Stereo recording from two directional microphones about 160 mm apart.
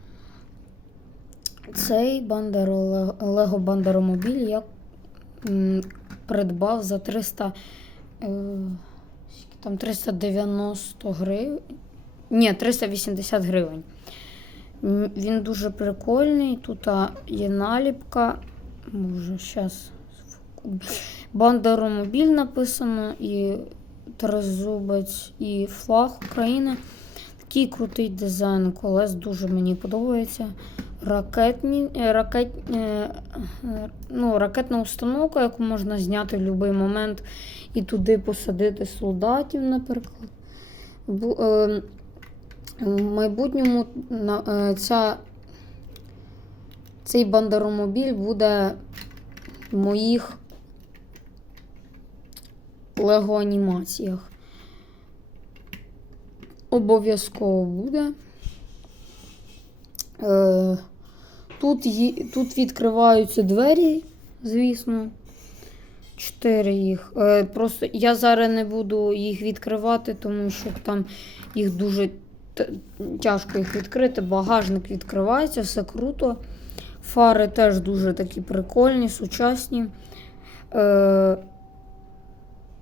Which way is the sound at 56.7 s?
10° right (ahead or behind).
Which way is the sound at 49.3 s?
25° right (ahead or behind).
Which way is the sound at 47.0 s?
20° right (ahead or behind).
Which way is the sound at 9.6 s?
Centre (ahead or behind).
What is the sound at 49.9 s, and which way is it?
Speech, centre (ahead or behind).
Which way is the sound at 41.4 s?
20° right (ahead or behind).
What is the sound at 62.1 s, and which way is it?
Speech, 20° right (ahead or behind).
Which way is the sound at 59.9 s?
20° right (ahead or behind).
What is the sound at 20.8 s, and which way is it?
A woman's voice, 20° left (ahead or behind).